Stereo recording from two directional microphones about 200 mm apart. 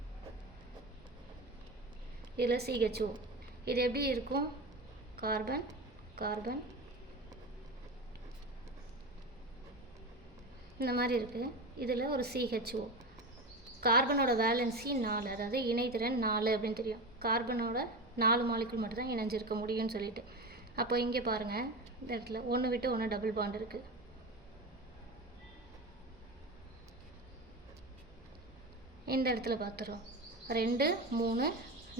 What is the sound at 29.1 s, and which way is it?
A woman's voice, 50° right (ahead or behind).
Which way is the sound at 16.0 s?
50° right (ahead or behind).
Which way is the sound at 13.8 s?
50° right (ahead or behind).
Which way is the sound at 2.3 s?
55° right (ahead or behind).